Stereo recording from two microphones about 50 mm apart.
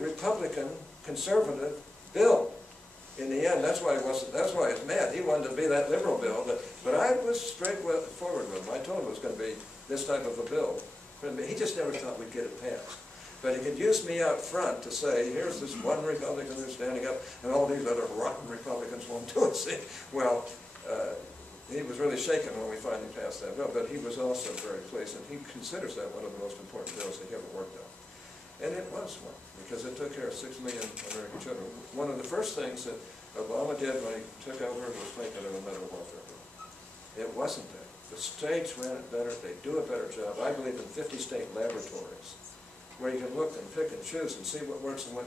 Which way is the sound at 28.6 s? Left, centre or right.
Centre.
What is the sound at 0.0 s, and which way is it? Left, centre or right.
A man's voice, centre.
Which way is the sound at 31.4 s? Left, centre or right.
Centre.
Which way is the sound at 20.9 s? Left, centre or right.
Centre.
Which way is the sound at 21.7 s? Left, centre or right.
Centre.